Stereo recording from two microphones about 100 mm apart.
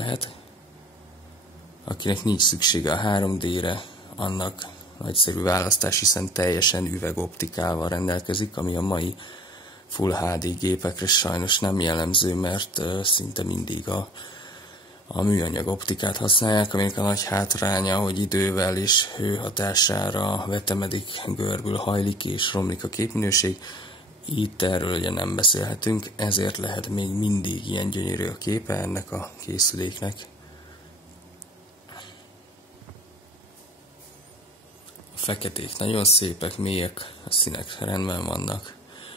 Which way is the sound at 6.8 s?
25° left (ahead or behind).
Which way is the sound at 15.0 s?
45° left (ahead or behind).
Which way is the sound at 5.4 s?
35° left (ahead or behind).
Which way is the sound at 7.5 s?
40° left (ahead or behind).